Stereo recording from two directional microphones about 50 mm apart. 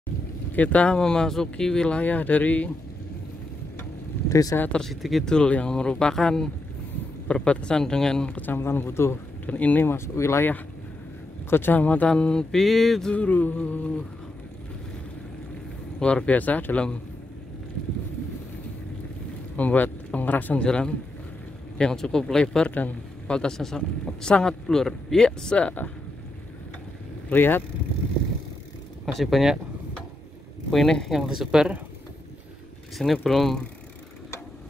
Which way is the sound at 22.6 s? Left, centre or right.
Left.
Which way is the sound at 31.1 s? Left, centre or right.
Centre.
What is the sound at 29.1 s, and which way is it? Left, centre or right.
Speech, centre.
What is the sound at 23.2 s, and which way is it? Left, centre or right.
Speech, centre.